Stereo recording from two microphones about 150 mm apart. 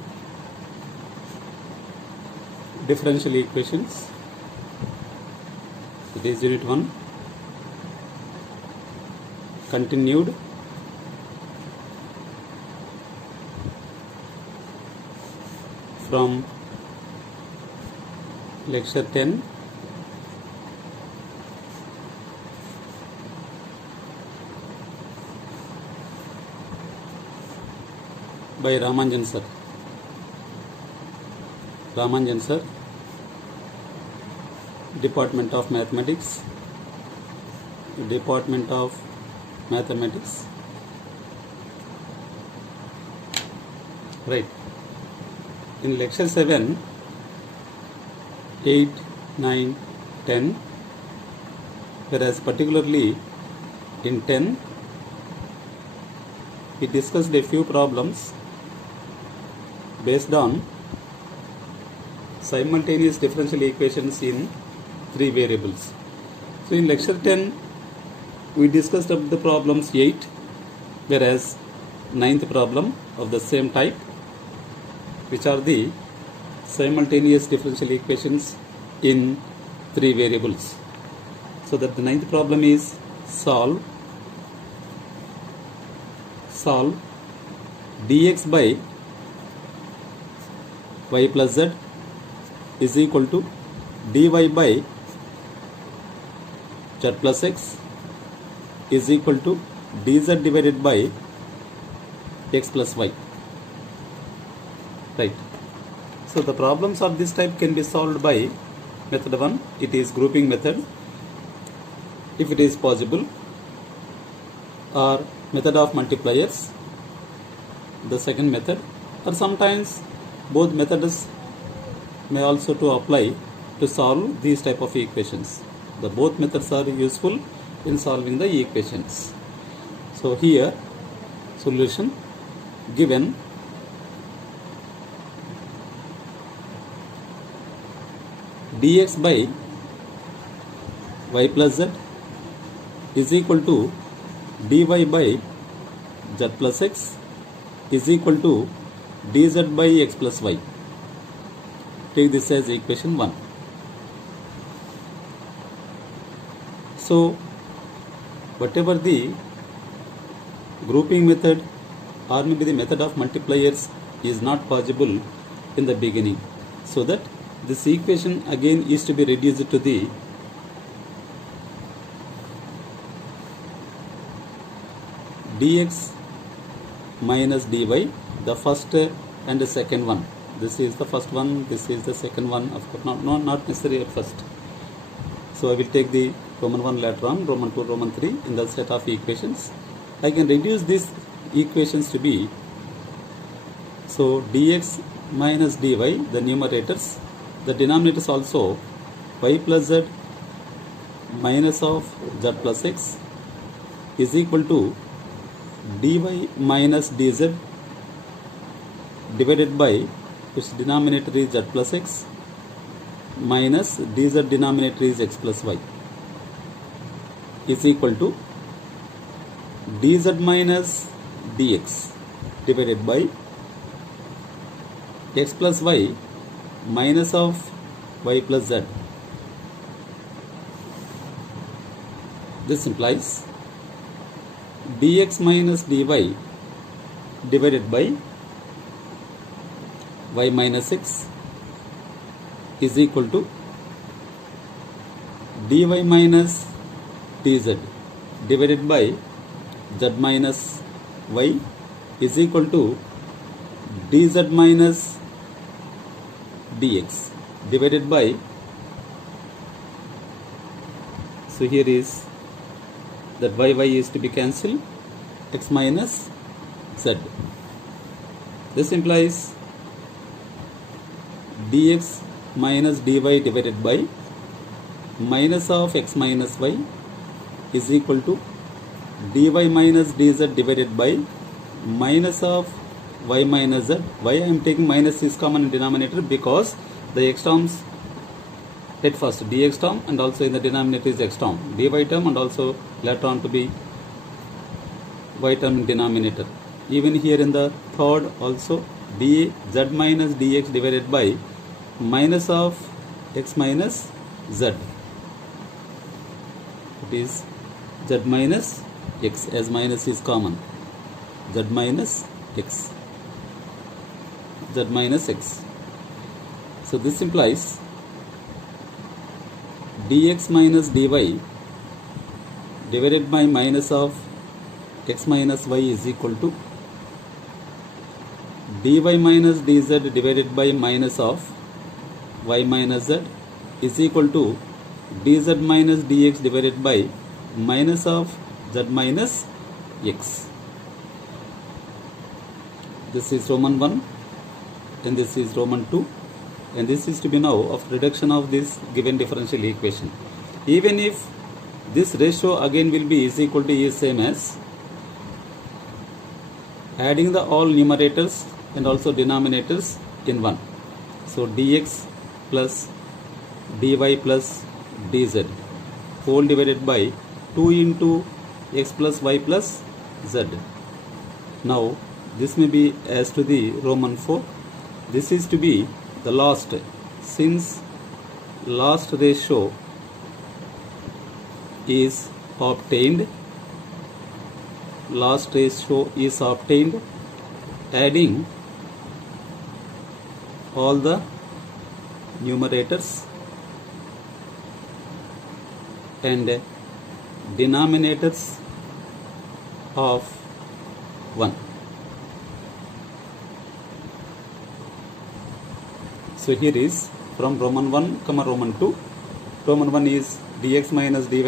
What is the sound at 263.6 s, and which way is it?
Speech, 50° left (ahead or behind).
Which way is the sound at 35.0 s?
30° left (ahead or behind).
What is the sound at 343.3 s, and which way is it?
Speech, 30° left (ahead or behind).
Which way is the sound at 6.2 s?
35° left (ahead or behind).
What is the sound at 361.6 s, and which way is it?
Speech, 25° left (ahead or behind).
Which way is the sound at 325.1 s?
30° left (ahead or behind).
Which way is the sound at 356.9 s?
25° left (ahead or behind).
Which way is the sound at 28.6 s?
30° left (ahead or behind).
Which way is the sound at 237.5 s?
35° left (ahead or behind).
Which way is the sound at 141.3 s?
35° left (ahead or behind).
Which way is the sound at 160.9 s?
30° left (ahead or behind).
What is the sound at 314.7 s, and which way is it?
Speech, 30° left (ahead or behind).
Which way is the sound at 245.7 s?
35° left (ahead or behind).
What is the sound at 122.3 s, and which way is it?
Speech, 30° left (ahead or behind).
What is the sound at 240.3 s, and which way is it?
Speech, 35° left (ahead or behind).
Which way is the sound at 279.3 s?
30° left (ahead or behind).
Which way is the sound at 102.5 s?
35° left (ahead or behind).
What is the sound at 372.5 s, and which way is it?
Speech, 25° left (ahead or behind).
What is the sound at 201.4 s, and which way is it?
Speech, 30° left (ahead or behind).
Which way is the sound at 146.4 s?
35° left (ahead or behind).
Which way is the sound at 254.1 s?
30° left (ahead or behind).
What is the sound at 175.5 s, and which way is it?
Speech, 35° left (ahead or behind).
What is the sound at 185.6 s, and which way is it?
Speech, 30° left (ahead or behind).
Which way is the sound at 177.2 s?
35° left (ahead or behind).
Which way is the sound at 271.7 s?
35° left (ahead or behind).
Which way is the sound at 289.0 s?
25° left (ahead or behind).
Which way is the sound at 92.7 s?
35° left (ahead or behind).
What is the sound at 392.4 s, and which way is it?
A man's voice, 25° left (ahead or behind).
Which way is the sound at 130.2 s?
35° left (ahead or behind).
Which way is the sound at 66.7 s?
35° left (ahead or behind).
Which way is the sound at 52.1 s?
30° left (ahead or behind).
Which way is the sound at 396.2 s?
25° left (ahead or behind).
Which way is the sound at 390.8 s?
25° left (ahead or behind).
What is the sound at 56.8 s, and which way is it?
Speech, 25° left (ahead or behind).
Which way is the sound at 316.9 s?
35° left (ahead or behind).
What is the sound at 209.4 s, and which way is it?
Speech, 30° left (ahead or behind).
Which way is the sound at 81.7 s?
45° left (ahead or behind).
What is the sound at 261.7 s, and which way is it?
Speech, 45° left (ahead or behind).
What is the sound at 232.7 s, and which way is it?
Speech, 35° left (ahead or behind).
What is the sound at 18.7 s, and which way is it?
Speech, 35° left (ahead or behind).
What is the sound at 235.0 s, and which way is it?
Speech, 35° left (ahead or behind).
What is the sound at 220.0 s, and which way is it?
Speech, 30° left (ahead or behind).